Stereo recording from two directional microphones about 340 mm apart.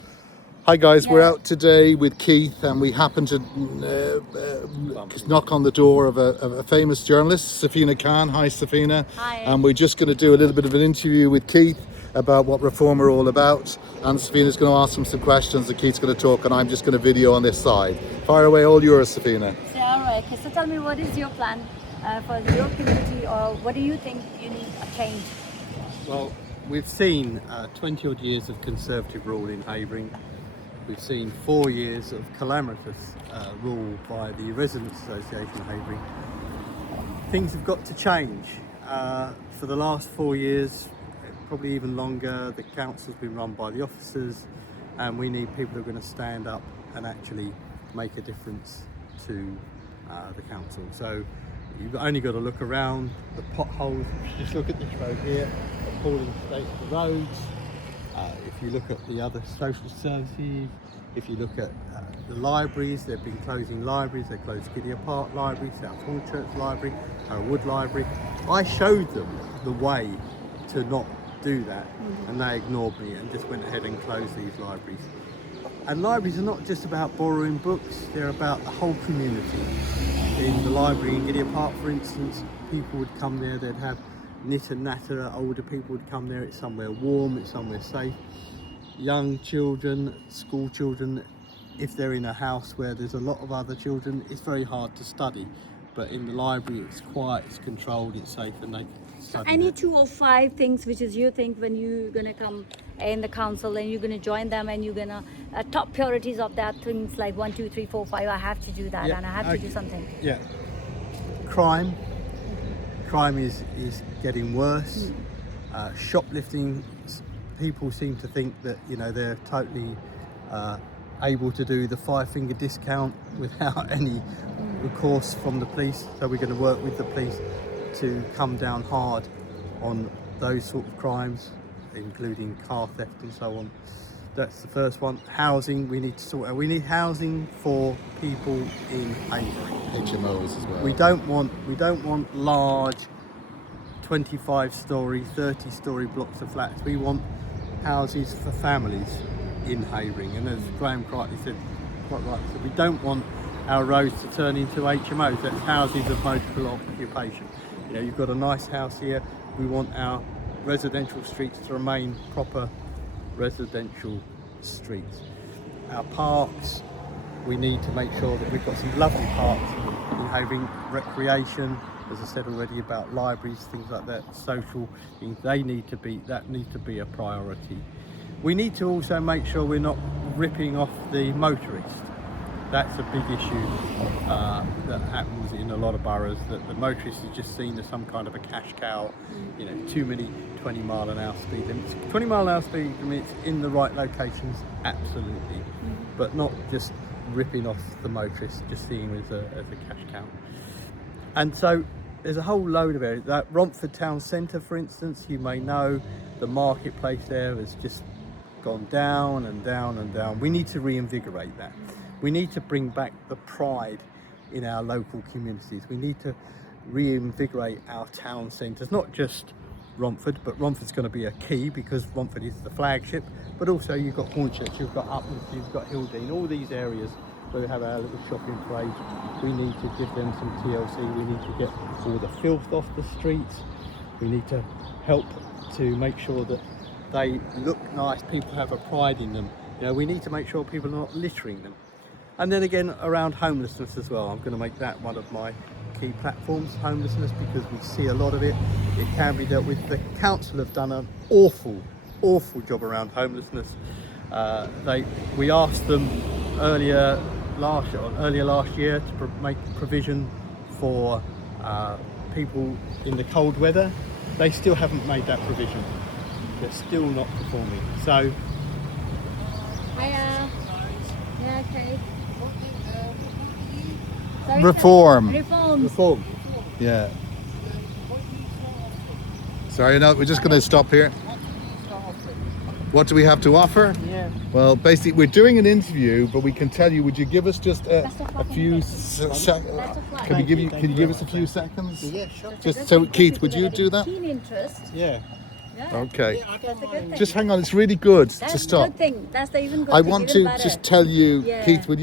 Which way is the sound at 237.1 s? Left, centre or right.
Centre.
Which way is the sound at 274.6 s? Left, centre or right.
Centre.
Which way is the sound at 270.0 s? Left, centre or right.
Right.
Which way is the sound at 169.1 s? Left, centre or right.
Right.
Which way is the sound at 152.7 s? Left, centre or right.
Centre.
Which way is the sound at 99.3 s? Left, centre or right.
Right.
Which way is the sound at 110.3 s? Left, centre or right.
Right.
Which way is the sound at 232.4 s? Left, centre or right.
Left.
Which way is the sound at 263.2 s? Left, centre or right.
Left.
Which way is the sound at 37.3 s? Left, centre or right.
Centre.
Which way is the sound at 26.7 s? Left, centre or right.
Centre.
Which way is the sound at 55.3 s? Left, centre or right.
Right.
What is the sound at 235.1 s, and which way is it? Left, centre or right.
Speech, left.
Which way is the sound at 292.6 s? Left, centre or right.
Centre.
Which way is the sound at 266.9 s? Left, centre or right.
Left.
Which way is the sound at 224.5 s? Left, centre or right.
Centre.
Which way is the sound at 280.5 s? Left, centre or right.
Centre.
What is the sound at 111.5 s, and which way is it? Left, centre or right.
Speech, centre.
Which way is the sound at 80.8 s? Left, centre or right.
Centre.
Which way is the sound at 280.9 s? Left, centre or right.
Left.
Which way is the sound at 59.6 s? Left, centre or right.
Centre.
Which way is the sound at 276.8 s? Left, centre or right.
Left.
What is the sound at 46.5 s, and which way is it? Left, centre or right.
Speech, centre.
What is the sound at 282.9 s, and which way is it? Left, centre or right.
Speech, left.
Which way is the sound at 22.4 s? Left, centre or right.
Right.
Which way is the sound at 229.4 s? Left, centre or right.
Centre.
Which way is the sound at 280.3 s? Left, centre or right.
Centre.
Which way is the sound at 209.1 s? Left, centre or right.
Centre.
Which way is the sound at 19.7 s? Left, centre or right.
Centre.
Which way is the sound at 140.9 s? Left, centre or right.
Centre.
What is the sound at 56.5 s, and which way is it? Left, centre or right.
Speech, centre.